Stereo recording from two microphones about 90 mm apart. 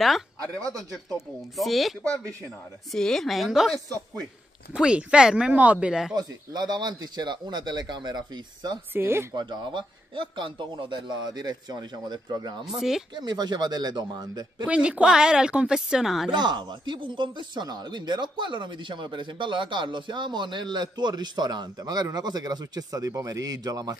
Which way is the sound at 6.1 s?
50° right (ahead or behind).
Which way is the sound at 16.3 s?
55° right (ahead or behind).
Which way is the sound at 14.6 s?
10° right (ahead or behind).